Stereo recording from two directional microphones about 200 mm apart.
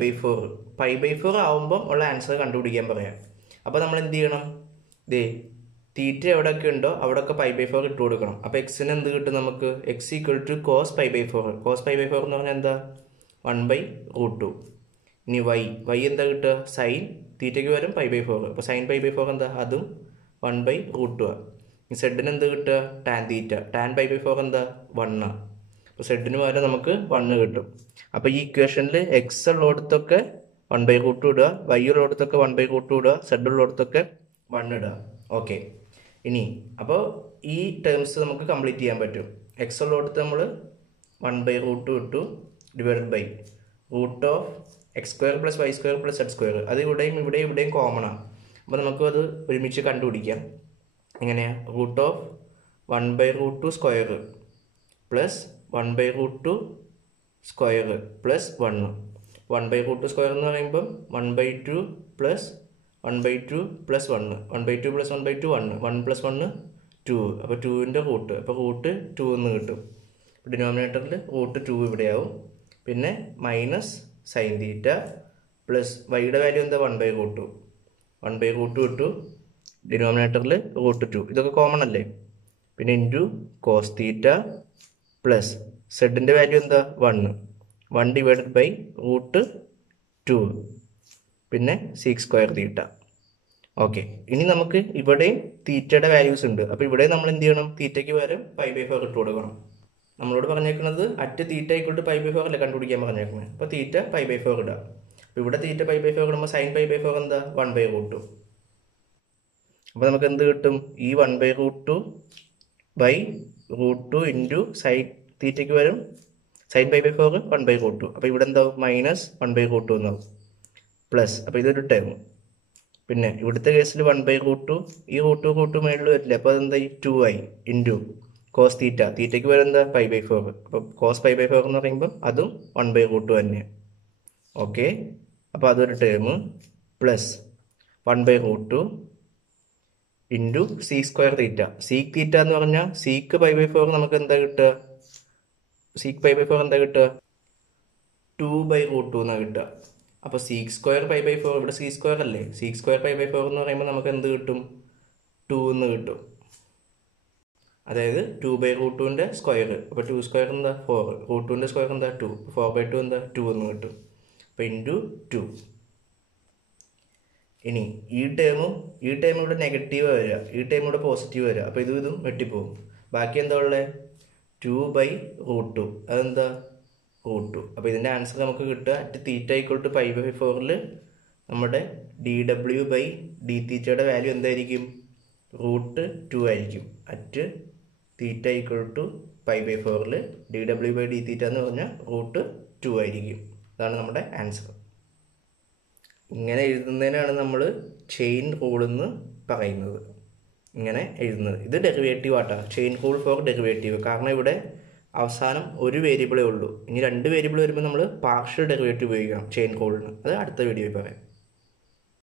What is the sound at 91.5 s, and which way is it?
A man's voice, 40° right (ahead or behind).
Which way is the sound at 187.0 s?
45° right (ahead or behind).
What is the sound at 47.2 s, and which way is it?
Speech, 40° right (ahead or behind).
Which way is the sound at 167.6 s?
40° right (ahead or behind).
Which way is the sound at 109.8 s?
40° right (ahead or behind).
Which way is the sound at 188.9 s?
45° right (ahead or behind).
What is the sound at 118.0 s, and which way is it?
A man's voice, 40° right (ahead or behind).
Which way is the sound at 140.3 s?
40° right (ahead or behind).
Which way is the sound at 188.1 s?
45° right (ahead or behind).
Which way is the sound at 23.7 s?
40° right (ahead or behind).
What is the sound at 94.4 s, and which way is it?
Speech, 40° right (ahead or behind).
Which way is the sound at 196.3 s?
45° right (ahead or behind).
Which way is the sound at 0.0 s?
45° right (ahead or behind).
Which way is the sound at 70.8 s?
45° right (ahead or behind).